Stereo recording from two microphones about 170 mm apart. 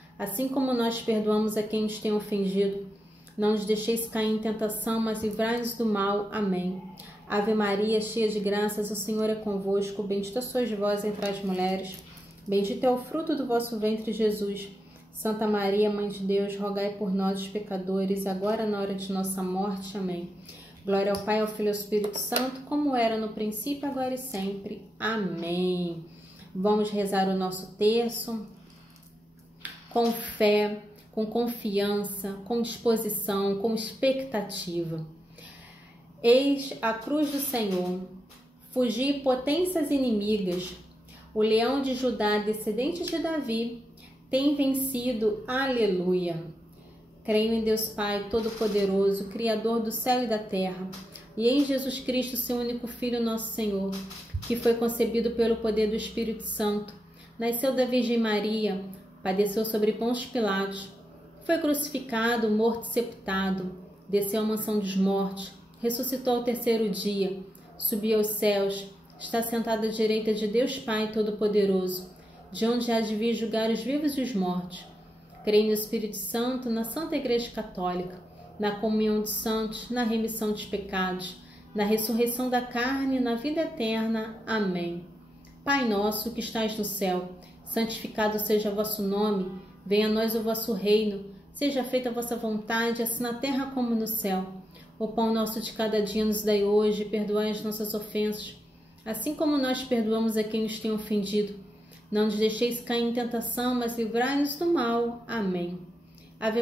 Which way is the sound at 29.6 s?
10° right (ahead or behind).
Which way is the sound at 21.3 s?
10° right (ahead or behind).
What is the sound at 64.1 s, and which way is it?
A woman's voice, 10° right (ahead or behind).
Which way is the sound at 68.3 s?
10° right (ahead or behind).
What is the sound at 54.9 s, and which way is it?
A woman's voice, 5° right (ahead or behind).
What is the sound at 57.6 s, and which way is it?
A woman's voice, 10° right (ahead or behind).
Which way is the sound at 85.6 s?
10° right (ahead or behind).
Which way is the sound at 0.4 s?
10° right (ahead or behind).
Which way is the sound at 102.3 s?
10° right (ahead or behind).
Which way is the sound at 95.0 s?
10° right (ahead or behind).